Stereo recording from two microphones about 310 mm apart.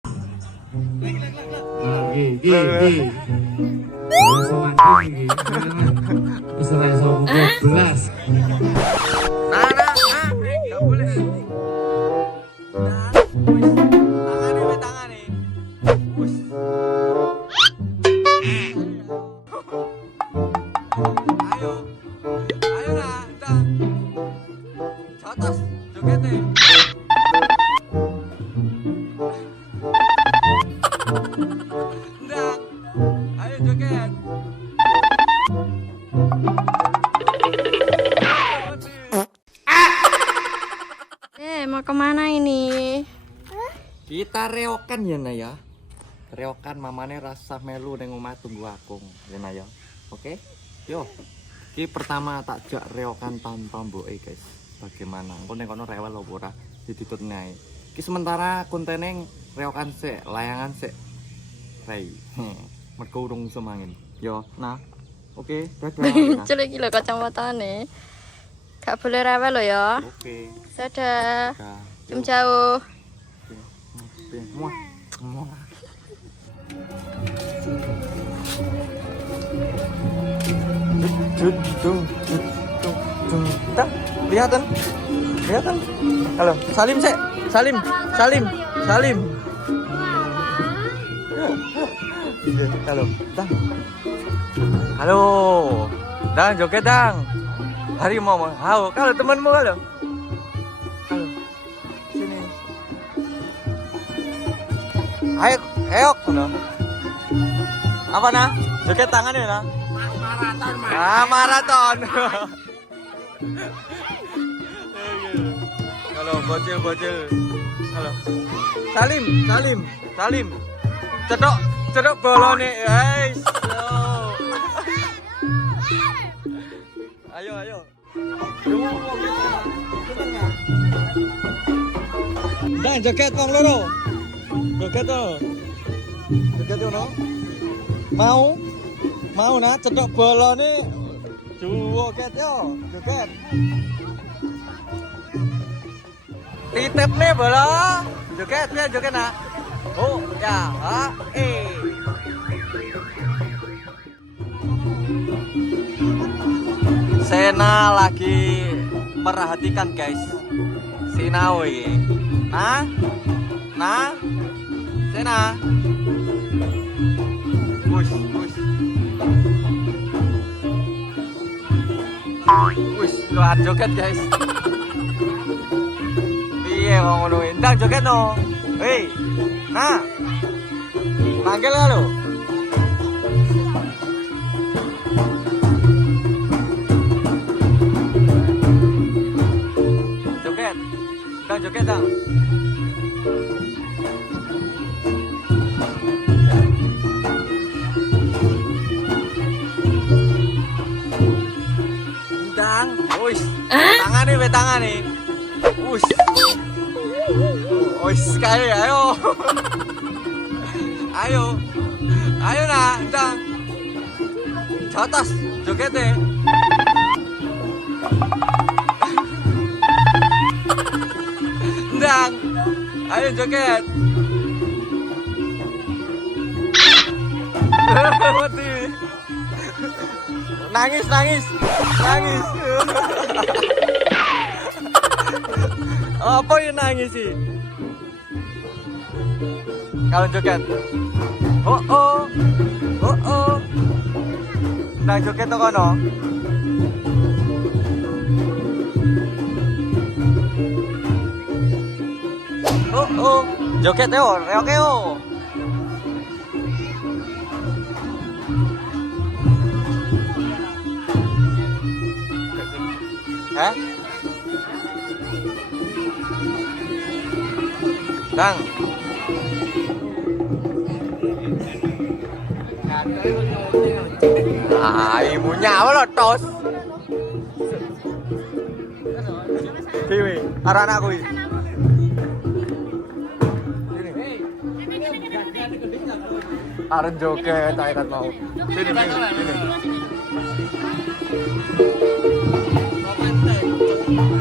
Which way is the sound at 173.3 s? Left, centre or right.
Centre.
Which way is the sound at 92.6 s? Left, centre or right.
Centre.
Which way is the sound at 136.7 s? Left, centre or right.
Centre.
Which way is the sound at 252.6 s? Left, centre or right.
Centre.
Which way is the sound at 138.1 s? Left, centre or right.
Centre.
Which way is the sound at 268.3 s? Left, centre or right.
Centre.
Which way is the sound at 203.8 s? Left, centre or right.
Centre.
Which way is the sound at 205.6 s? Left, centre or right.
Centre.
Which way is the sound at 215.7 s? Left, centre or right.
Centre.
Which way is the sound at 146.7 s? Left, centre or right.
Centre.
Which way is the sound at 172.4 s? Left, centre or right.
Centre.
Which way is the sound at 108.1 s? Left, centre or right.
Centre.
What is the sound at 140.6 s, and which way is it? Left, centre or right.
Speech, centre.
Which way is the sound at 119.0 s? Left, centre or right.
Centre.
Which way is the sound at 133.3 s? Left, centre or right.
Centre.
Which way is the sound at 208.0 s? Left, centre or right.
Centre.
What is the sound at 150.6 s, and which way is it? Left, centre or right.
Speech, centre.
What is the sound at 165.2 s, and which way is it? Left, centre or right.
Speech, centre.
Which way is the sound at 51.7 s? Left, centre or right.
Centre.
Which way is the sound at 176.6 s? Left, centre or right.
Centre.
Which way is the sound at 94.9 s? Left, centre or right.
Centre.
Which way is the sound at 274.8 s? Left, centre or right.
Centre.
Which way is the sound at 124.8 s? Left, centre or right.
Right.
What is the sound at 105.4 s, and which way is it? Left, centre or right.
Speech, centre.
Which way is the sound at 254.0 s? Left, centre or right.
Centre.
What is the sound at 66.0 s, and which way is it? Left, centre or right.
Speech, centre.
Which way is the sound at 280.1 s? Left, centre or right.
Centre.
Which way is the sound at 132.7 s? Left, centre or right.
Centre.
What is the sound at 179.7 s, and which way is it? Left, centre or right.
Speech, centre.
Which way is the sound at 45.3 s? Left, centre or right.
Centre.